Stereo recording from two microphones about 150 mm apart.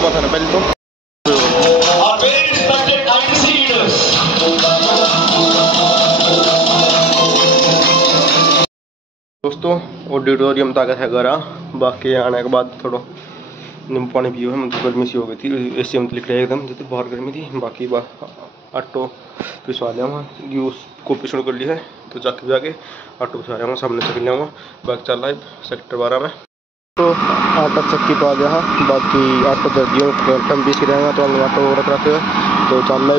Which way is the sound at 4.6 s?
35° left (ahead or behind).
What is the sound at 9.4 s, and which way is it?
Speech, 5° left (ahead or behind).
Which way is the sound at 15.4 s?
5° left (ahead or behind).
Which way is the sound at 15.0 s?
20° left (ahead or behind).